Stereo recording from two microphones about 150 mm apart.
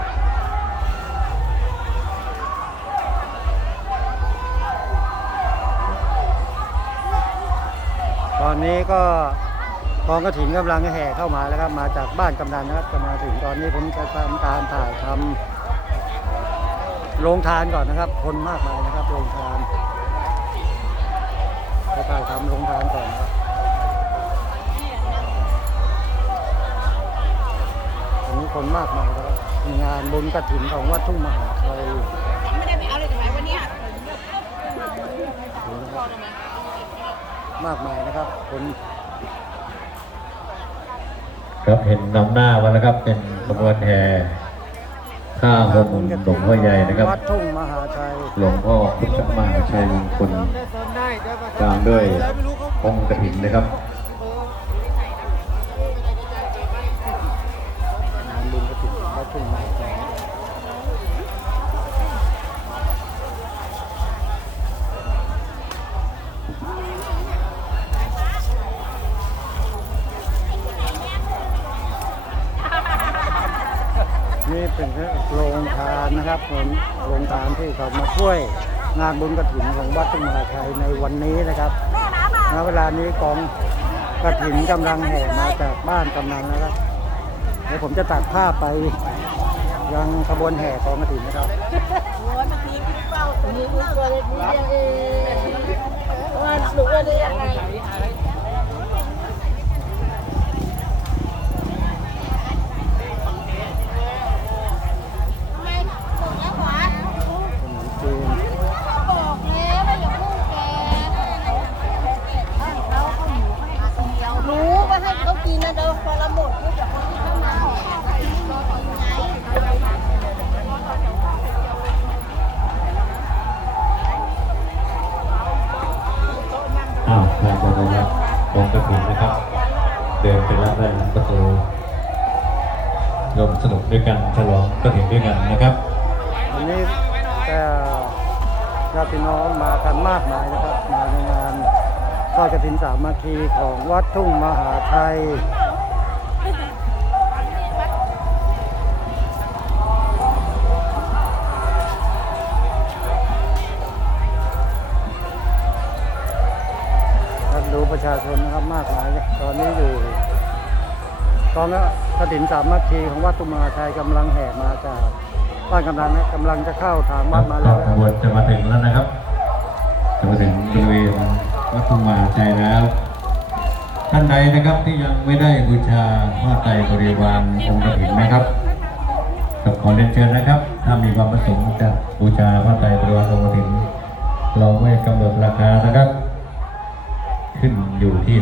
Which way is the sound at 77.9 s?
10° left (ahead or behind).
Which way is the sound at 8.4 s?
Centre (ahead or behind).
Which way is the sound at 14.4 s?
Centre (ahead or behind).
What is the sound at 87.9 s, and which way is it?
Speech, 15° left (ahead or behind).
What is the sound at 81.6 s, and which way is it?
Music, 20° left (ahead or behind).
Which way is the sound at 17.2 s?
Centre (ahead or behind).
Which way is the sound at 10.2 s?
Centre (ahead or behind).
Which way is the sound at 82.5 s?
15° left (ahead or behind).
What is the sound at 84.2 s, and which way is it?
Speech, 10° left (ahead or behind).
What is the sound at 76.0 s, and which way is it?
Speech, 10° left (ahead or behind).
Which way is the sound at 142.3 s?
15° left (ahead or behind).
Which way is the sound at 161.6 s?
10° left (ahead or behind).